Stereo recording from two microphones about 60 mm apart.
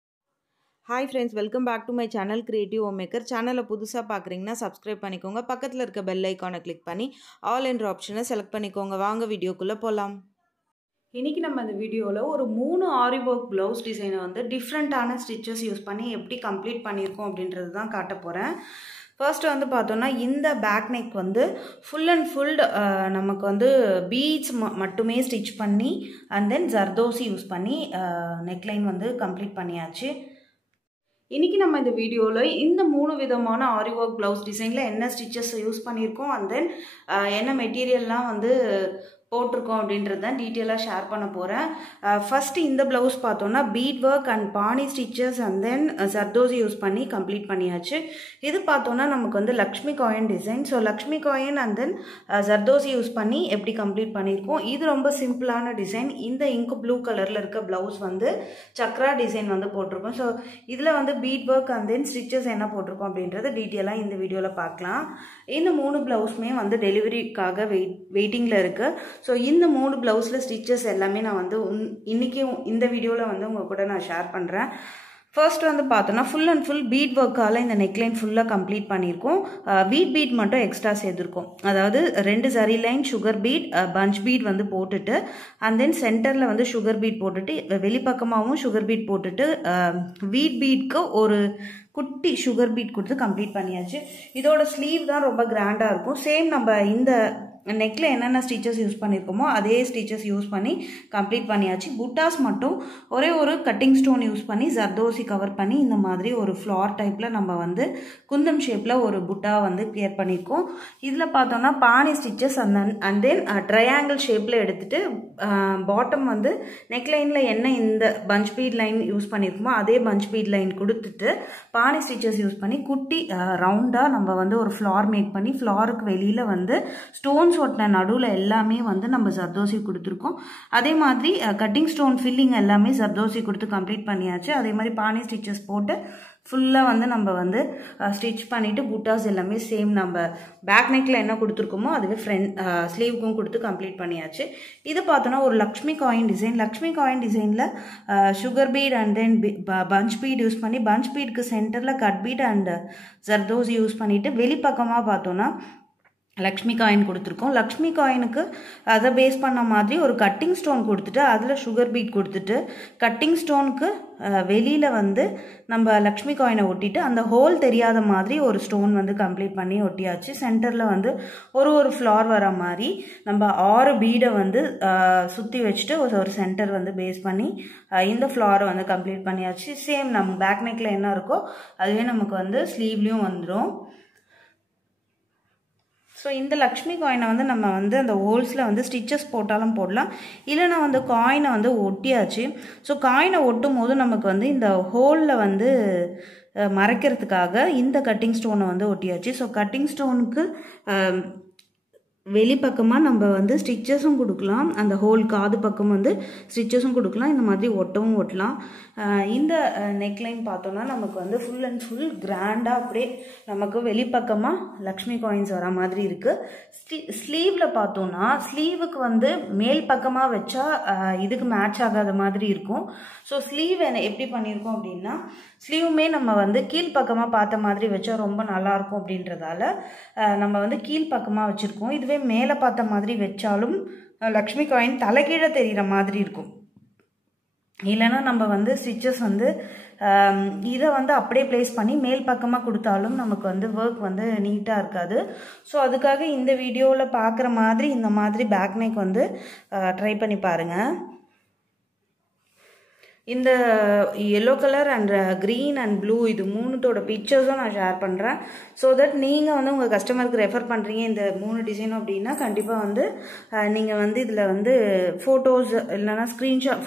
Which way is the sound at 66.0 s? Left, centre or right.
Left.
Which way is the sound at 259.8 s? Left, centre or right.
Centre.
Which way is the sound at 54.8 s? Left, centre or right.
Centre.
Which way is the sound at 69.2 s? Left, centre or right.
Left.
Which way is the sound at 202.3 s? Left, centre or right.
Centre.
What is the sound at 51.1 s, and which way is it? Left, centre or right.
A woman's voice, centre.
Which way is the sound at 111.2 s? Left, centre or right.
Left.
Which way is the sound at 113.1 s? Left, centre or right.
Centre.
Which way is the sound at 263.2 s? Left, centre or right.
Left.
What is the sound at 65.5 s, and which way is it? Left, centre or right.
A woman's voice, centre.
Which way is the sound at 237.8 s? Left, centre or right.
Left.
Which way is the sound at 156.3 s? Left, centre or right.
Centre.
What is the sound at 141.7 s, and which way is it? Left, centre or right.
A woman's voice, centre.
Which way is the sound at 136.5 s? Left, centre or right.
Left.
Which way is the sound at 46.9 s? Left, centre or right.
Centre.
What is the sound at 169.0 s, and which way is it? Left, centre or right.
A woman's voice, left.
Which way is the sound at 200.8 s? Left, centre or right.
Centre.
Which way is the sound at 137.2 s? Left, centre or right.
Left.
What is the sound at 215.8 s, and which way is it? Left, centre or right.
A woman's voice, left.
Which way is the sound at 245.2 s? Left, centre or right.
Left.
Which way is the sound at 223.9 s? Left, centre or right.
Centre.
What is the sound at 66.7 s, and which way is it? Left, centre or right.
A woman's voice, left.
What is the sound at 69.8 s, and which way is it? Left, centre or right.
A woman's voice, left.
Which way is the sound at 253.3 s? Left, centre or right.
Centre.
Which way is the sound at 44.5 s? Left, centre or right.
Centre.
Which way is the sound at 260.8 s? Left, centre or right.
Left.